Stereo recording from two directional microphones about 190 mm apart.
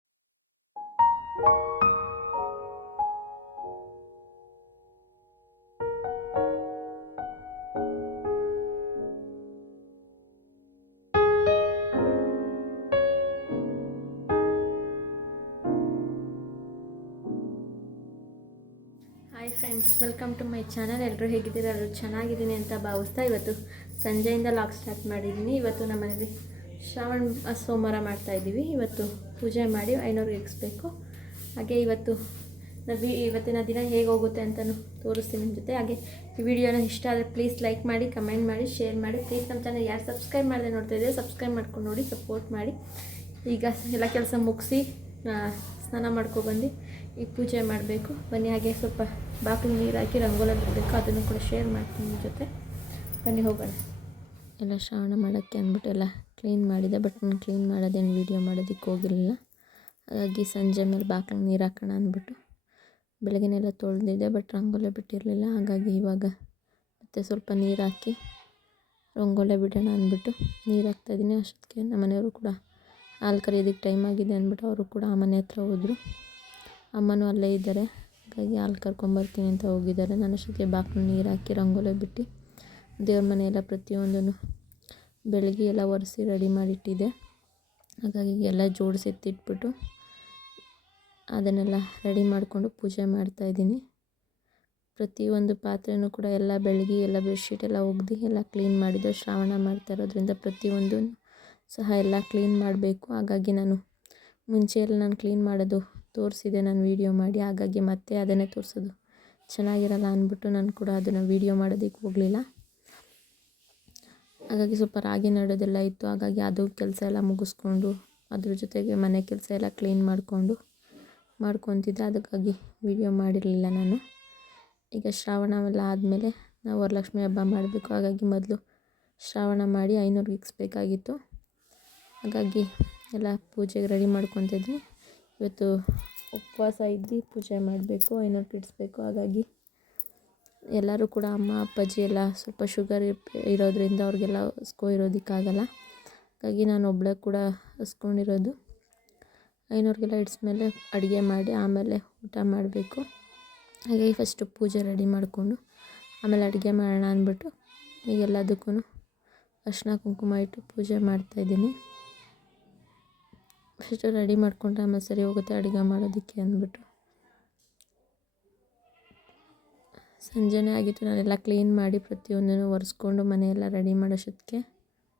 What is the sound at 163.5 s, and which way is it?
Speech, 20° left (ahead or behind).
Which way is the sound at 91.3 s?
25° left (ahead or behind).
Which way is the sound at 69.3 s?
30° left (ahead or behind).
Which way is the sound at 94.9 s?
25° left (ahead or behind).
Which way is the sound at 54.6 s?
30° left (ahead or behind).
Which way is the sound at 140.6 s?
20° left (ahead or behind).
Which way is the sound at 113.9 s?
20° left (ahead or behind).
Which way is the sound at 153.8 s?
20° left (ahead or behind).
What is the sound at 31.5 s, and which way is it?
A woman's voice, centre (ahead or behind).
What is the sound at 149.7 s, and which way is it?
Speech, 20° left (ahead or behind).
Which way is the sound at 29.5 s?
5° right (ahead or behind).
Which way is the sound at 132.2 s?
20° left (ahead or behind).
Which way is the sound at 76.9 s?
25° left (ahead or behind).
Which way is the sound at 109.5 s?
20° left (ahead or behind).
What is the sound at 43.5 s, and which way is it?
A woman's voice, 5° right (ahead or behind).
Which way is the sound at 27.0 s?
10° right (ahead or behind).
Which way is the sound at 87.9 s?
25° left (ahead or behind).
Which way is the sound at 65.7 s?
20° left (ahead or behind).